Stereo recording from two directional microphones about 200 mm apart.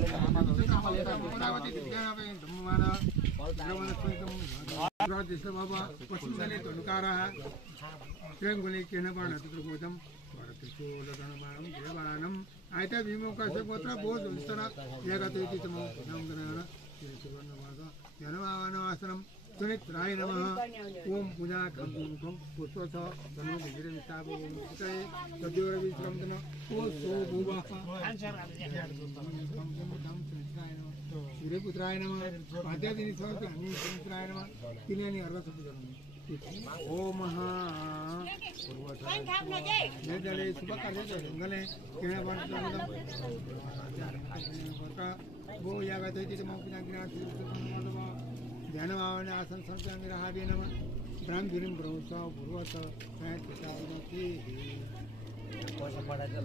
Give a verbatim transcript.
सुनित्राय नमः ओम पूजा कंकुम पुष्पथ तनो विग्रह वितापो वितये तद्योर विक्रम तनो ओ सो भूवा सुनित्राय नमः सूर्यपुत्राय नमः आद्यादिनि समस्त अन्य सुनित्राय नमः तिनेनि अर्घ समर्पयामि ओम महा पूर्वथा जले शुभ कार्य जंगले किने वर्तमान वो यागत इति तमो पूजा ज्ञान ध्यान भावने आसन संचांग रहावे नमः ब्रह्म गिरिम ब्रह्मसा पूर्वत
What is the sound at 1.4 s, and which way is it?
Speech, 30° left (ahead or behind).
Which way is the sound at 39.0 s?
40° left (ahead or behind).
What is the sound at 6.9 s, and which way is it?
Speech, 45° left (ahead or behind).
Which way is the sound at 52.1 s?
30° left (ahead or behind).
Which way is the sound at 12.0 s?
40° left (ahead or behind).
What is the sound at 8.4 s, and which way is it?
Speech, 40° left (ahead or behind).